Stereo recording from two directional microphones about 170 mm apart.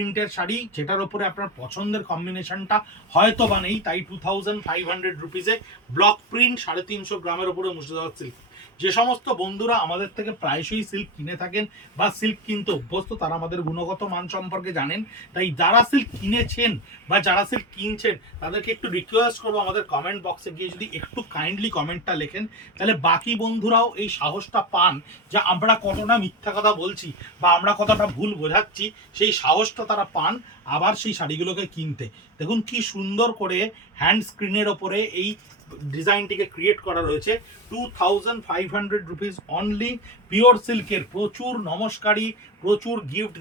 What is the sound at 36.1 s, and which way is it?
Speech, 25° left (ahead or behind).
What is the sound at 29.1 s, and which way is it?
Speech, 25° left (ahead or behind).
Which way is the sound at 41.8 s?
15° left (ahead or behind).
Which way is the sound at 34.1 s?
15° left (ahead or behind).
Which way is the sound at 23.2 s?
10° left (ahead or behind).